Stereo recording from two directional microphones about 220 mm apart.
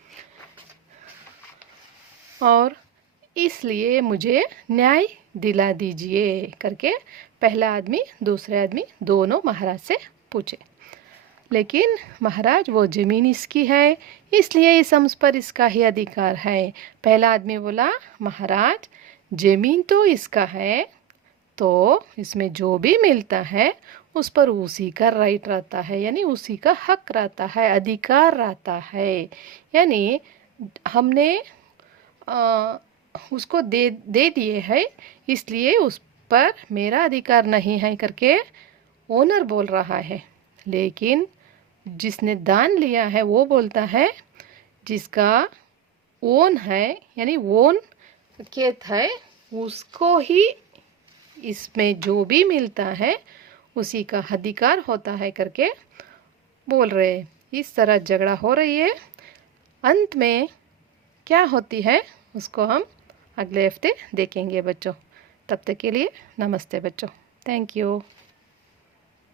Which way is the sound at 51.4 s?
40° right (ahead or behind).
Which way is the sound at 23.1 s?
35° right (ahead or behind).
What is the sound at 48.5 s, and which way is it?
Speech, 15° right (ahead or behind).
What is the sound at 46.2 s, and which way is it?
A woman's voice, 40° right (ahead or behind).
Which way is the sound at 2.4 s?
40° right (ahead or behind).